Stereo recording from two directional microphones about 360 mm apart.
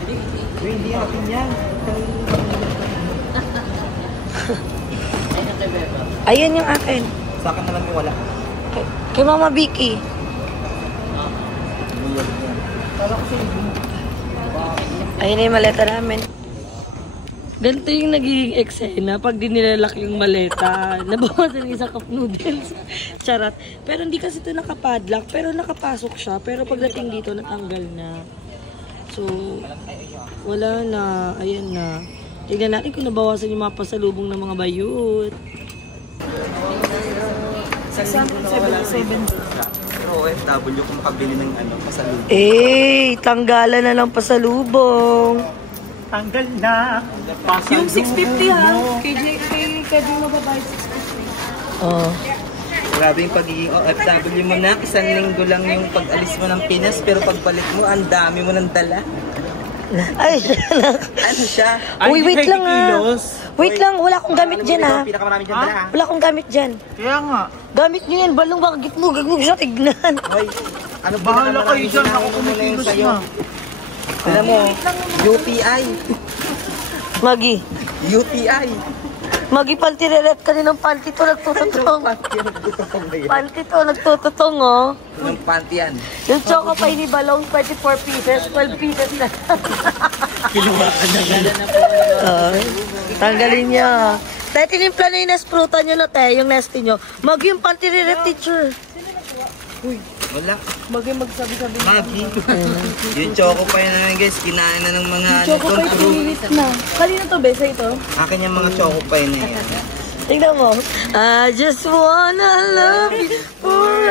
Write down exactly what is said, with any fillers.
Hindi natin yan. Ayan yung akin. Sa akin na lang yung wala. Kay, kay Mama Vicky. Ayan na yung maleta namin. Ganito yung nagiging eksena pag di nilalak yung maleta. Nabawasan ng isang cup noodles. Charot. Pero hindi kasi ito nakapadlock. Pero nakapasok siya. Pero pagdating dito, natanggal na. So, wala na. Ayan na. Tignan natin kung nabawasan yung mga pasalubong ng mga bayut. seven O F W kung makabili ng ano, pasalubong. Eh, tanggalan na ng pasalubong. Tanggal na. Yung six fifty ha. Kay Kevin mababayad six fifty. Oh. Grabe yung pagiging O F W mo na. Isang linggo lang yung pag-alis mo ng Pinas, pero pagbalik mo, ang dami mo ng dala. Ay, siya lang. Ano siya? Uy, wait lang ha. Wait lang, wala akong gamit dyan ha. Pinakamarami dyan dala ha. Wala akong gamit dyan. Kaya nga. Gamit nyo yan, balong bakit mo, gagmog siya, tignan. Uy, ano bahala kayo dyan, ako kumikilos na. Alam mo, U P I. Magi. U P I. Magi, paltireret ka rin ng panty to, nagtututong. Panty to, nagtututong, oh. Anong panty yan? Yung choco pie ni Balong, twenty-four pieces, twelve pieces na. Kiluwa ka na gala na po. Tanggalin niya. Tayo tinimpla na yung nesprutan nyo na, te, yung nesty nyo. Magi, yung paltireret, teacher. Sino nagawa? Uy. Wala. Magi magsabi-sabi. Magi. Yung choco pie na lang guys, kinain na ng mga ano. Choco pie pinilit na. Kanina to, Besa, ito? Akin yung mga choco pie na yan. Tignan mo. I just wanna love you forever.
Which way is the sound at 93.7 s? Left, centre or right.
Centre.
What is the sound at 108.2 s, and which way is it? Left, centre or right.
Speech, centre.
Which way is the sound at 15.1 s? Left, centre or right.
Centre.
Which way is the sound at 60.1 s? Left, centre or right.
Centre.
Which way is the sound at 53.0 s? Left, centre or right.
Left.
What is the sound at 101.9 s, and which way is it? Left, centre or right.
Speech, left.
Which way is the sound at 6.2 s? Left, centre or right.
Centre.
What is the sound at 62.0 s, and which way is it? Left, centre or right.
Speech, centre.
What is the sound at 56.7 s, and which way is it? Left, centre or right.
Speech, left.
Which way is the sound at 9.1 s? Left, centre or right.
Centre.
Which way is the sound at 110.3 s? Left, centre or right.
Left.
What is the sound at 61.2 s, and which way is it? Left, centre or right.
Speech, left.